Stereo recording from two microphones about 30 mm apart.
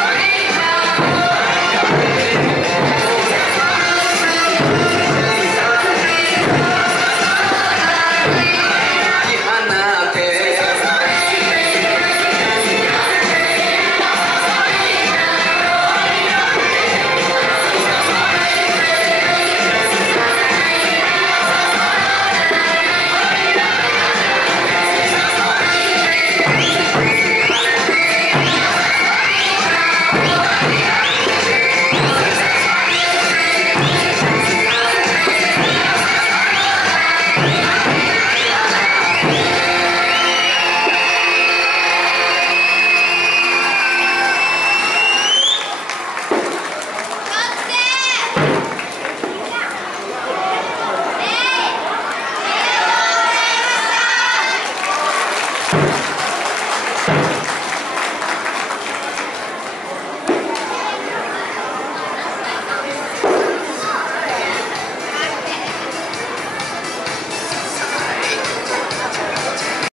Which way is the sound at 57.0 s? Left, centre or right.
Centre.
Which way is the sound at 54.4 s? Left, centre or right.
Centre.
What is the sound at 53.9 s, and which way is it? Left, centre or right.
Crowd, centre.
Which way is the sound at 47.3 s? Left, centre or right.
Centre.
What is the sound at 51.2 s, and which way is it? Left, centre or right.
Children playing, centre.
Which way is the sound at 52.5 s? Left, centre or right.
Centre.